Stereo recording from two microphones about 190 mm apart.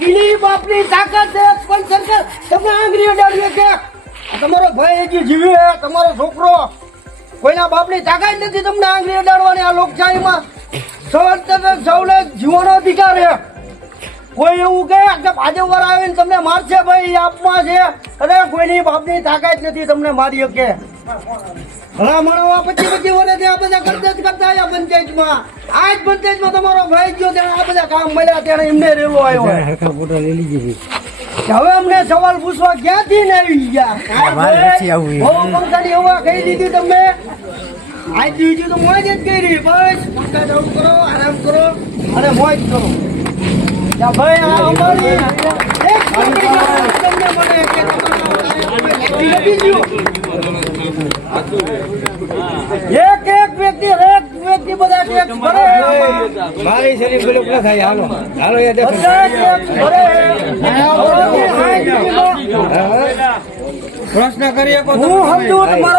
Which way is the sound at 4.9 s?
30° right (ahead or behind).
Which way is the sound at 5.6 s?
10° right (ahead or behind).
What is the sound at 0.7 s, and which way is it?
Speech, 5° right (ahead or behind).